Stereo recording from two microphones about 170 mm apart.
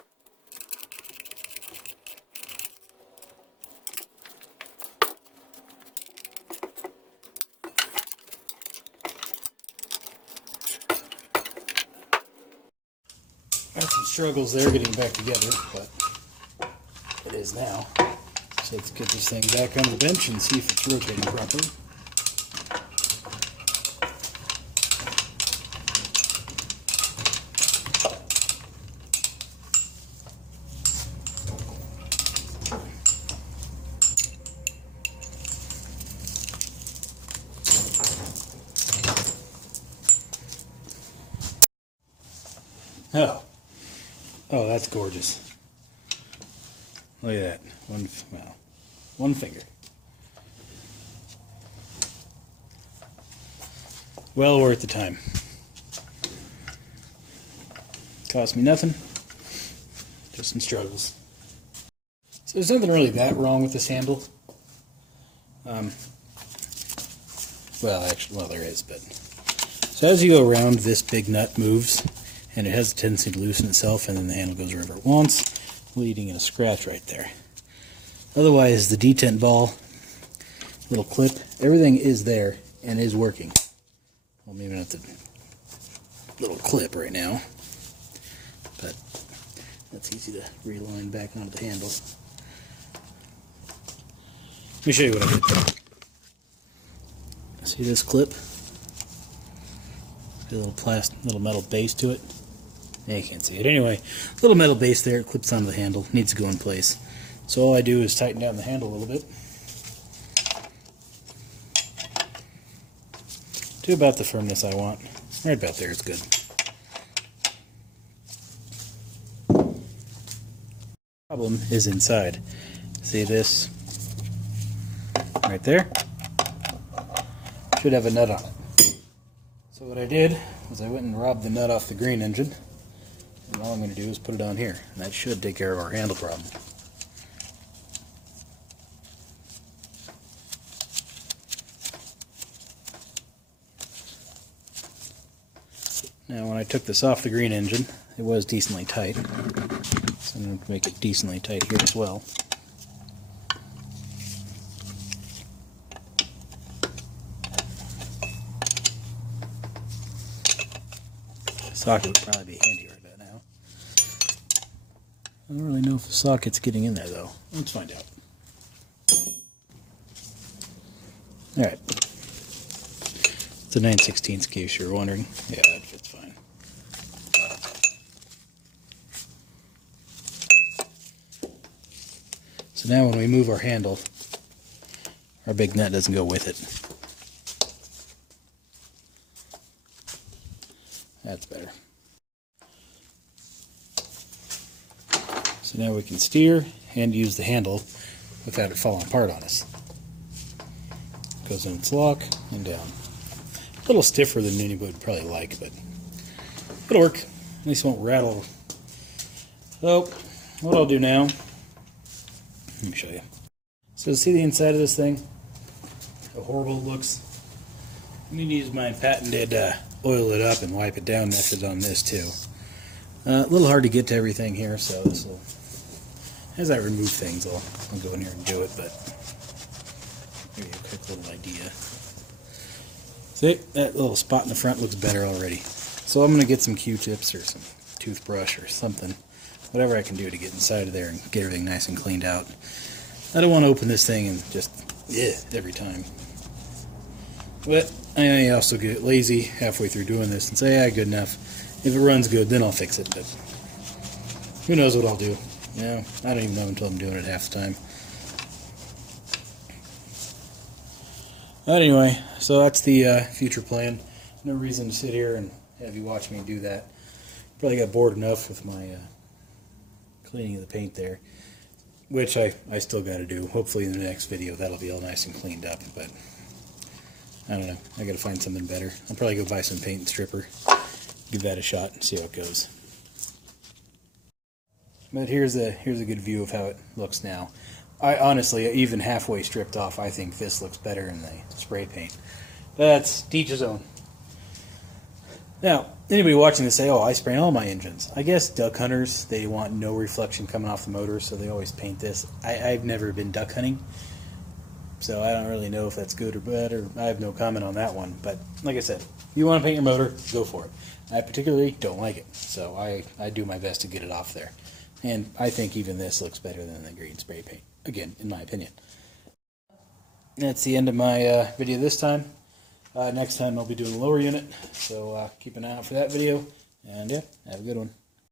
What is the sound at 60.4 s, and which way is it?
Speech, 55° left (ahead or behind).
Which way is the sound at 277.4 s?
65° right (ahead or behind).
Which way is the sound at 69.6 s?
35° right (ahead or behind).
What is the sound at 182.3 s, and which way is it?
Speech, 55° left (ahead or behind).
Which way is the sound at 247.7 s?
60° right (ahead or behind).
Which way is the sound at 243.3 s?
65° right (ahead or behind).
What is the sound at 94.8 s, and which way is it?
Speech, 50° right (ahead or behind).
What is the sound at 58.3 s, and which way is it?
Speech, 50° left (ahead or behind).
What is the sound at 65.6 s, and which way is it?
Speech, 50° right (ahead or behind).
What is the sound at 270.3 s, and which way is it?
Speech, 75° right (ahead or behind).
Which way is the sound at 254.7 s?
60° right (ahead or behind).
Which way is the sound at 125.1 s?
20° right (ahead or behind).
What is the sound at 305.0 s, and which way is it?
Speech, 20° right (ahead or behind).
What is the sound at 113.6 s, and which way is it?
Speech, 55° right (ahead or behind).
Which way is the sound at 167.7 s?
40° left (ahead or behind).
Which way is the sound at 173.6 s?
45° left (ahead or behind).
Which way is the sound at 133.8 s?
35° right (ahead or behind).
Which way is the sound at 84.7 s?
60° right (ahead or behind).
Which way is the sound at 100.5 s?
85° right.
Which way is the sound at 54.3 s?
45° left (ahead or behind).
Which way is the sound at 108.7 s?
40° right (ahead or behind).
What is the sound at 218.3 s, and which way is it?
Speech, 60° right (ahead or behind).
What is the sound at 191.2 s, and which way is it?
Speech, 30° left (ahead or behind).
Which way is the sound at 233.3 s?
40° right (ahead or behind).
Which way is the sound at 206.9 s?
50° right (ahead or behind).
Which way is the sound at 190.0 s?
35° left (ahead or behind).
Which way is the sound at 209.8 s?
35° right (ahead or behind).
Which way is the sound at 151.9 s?
15° right (ahead or behind).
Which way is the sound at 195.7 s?
35° right (ahead or behind).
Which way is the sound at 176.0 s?
45° left (ahead or behind).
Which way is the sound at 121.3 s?
25° right (ahead or behind).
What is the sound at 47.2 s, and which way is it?
Speech, 55° left (ahead or behind).